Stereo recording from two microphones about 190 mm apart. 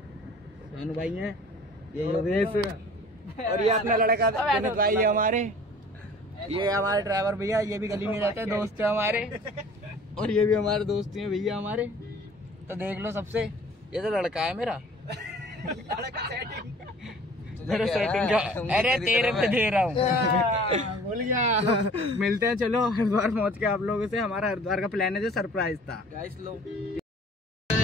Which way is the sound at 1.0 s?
5° right (ahead or behind).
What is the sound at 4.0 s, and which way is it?
A man's voice, 55° right (ahead or behind).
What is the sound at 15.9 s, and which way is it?
Speech, 60° right (ahead or behind).